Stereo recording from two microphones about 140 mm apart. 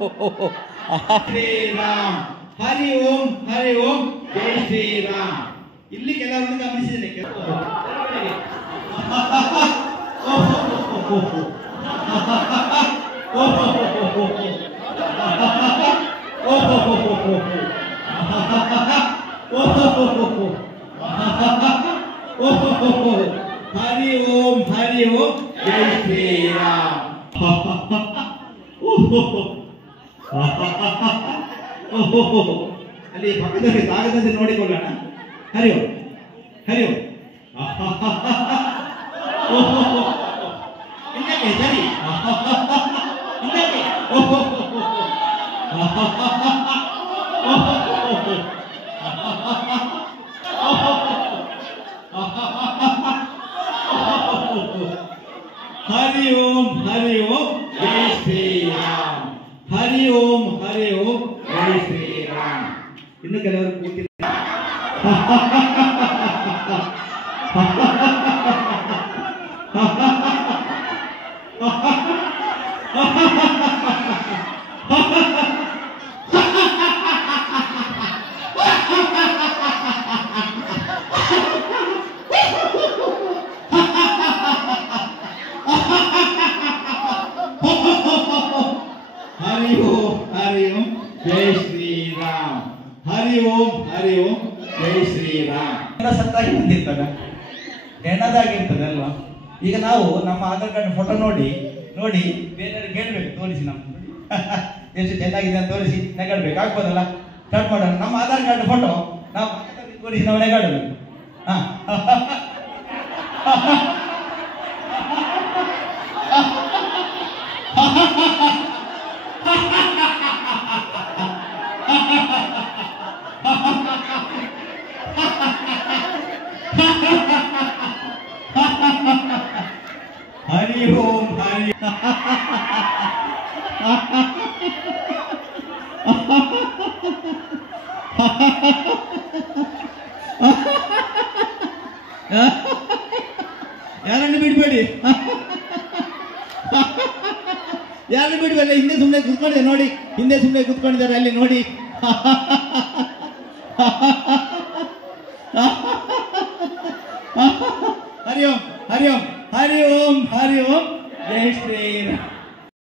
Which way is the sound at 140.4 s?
90° right.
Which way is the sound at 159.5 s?
60° right (ahead or behind).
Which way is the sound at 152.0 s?
60° right (ahead or behind).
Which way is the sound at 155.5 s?
60° right (ahead or behind).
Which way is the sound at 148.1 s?
70° right (ahead or behind).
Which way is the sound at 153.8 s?
55° right (ahead or behind).